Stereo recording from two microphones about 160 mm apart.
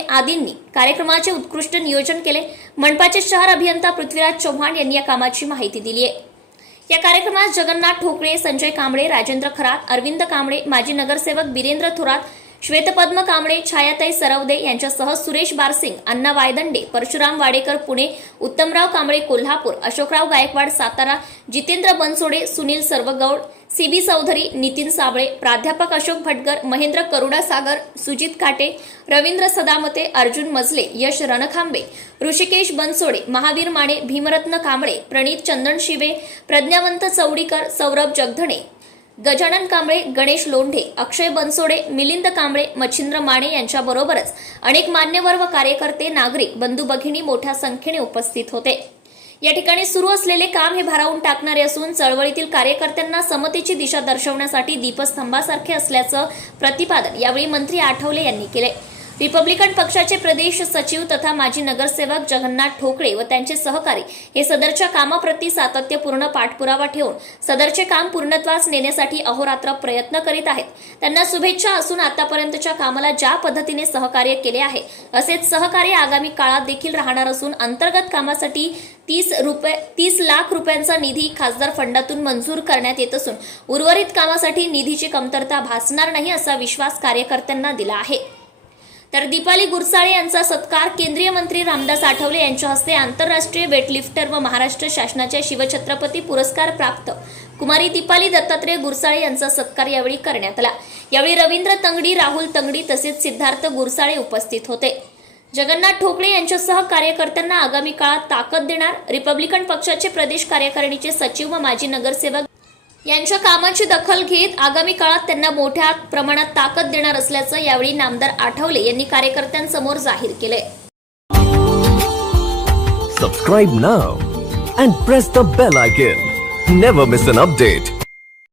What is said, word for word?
आदींनी कार्यक्रमाचे उत्कृष्ट नियोजन केले. मनपाचे शहर अभियंता पृथ्वीराज चव्हाण यांनी या कामाची माहिती दिली आहे. या कार्यक्रमात जगन्नाथ ठोकळे, संजय कांबळे, राजेंद्र खरात, अरविंद कांबळे, माजी नगरसेवक बिरेंद्र थोरात, श्वेतपद्म कांबळे, छायाताई सरवदे यांच्यासह सुरेश बारसिंग, अण्णा वायदंडे, परशुराम वाडेकर पुणे, उत्तमराव कांबळे कोल्हापूर, अशोकराव गायकवाड सातारा, जितेंद्र बनसोडे, सुनील सर्वगौड, सीबी चौधरी, नितीन साबळे, प्राध्यापक अशोक भटकर, महेंद्र करुडासागर, सुजित काटे, रवींद्र सदामते, अर्जुन मजले, यश रणखांबे, ऋषिकेश बनसोडे, महावीर माने, भीमरत्न कांबळे, प्रणित चंदन शिवे, प्रज्ञावंत चौडीकर, सौरभ जगधणे, गजानन कांबळे, गणेश लोंढे, अक्षय बनसोडे, मिलिंद कांबळे, मच्छिंद्र माने यांच्याबरोबरच अनेक मान्यवर व कार्यकर्ते, नागरिक, बंधू भगिनी मोठ्या संख्येने उपस्थित होते. या ठिकाणी सुरू असलेले काम हे भारावून टाकणारे असून चळवळीतील कार्यकर्त्यांना समतेची दिशा दर्शवण्यासाठी दीपस्तंभासारखे असल्याचं प्रतिपादन यावेळी मंत्री आठवले यांनी केले. रिपब्लिकन पक्षाचे प्रदेश सचिव तथा माजी नगरसेवक जगन्नाथ ठोकळे व त्यांचे सहकारी हे सदरच्या कामाप्रती सातत्यपूर्ण पाठपुरावा ठेवून सदरचे काम पूर्णत्वास नेण्यासाठी अहोरात्र प्रयत्न करीत आहेत. त्यांना शुभेच्छा असून आतापर्यंतच्या कामाला ज्या पद्धतीने सहकार्य केले आहे असेच सहकार्य आगामी काळात देखील राहणार असून अंतर्गत कामासाठी तीस रुपये तीस लाख रुपयांचा निधी खासदार फंडातून मंजूर करण्यात येत असून उर्वरित कामासाठी निधीची कमतरता भासणार नाही असा विश्वास कार्यकर्त्यांना दिला आहे. तर दीपाली गुरसाळे यांचा सत्कार केंद्रीय मंत्री रामदास आठवले यांच्या हस्ते आंतरराष्ट्रीय वेटलिफ्टर व महाराष्ट्र शासनाच्या शिवछत्रपती पुरस्कार प्राप्त कुमारी दीपाली दत्तात्रय गुरसाळे यांचा सत्कार यावेळी करण्यात आला. यावेळी रवींद्र तंगडी, राहुल तंगडी तसेच सिद्धार्थ गुरसाळे उपस्थित होते. जगन्नाथ ठोकळे यांच्यासह कार्यकर्त्यांना आगामी काळात ताकद देणार रिपब्लिकन पक्षाचे प्रदेश कार्यकारिणीचे सचिव व माजी नगरसेवक यांच्या कामाची दखल घेत आगामी काळात त्यांना मोठ्या प्रमाणात ताकद देणार असल्याचं यावेळी नामदार आठवले यांनी कार्यकर्त्यांसमोर जाहीर केले. Subscribe now and press the bell icon. Never miss an update.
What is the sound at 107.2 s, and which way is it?
A woman's voice, 20° right (ahead or behind).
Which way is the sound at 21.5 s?
15° right (ahead or behind).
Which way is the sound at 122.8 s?
Centre (ahead or behind).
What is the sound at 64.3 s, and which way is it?
A woman's voice, 20° right (ahead or behind).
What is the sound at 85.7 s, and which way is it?
A woman's voice, 20° right (ahead or behind).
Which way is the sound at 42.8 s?
20° right (ahead or behind).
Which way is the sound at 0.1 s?
15° right (ahead or behind).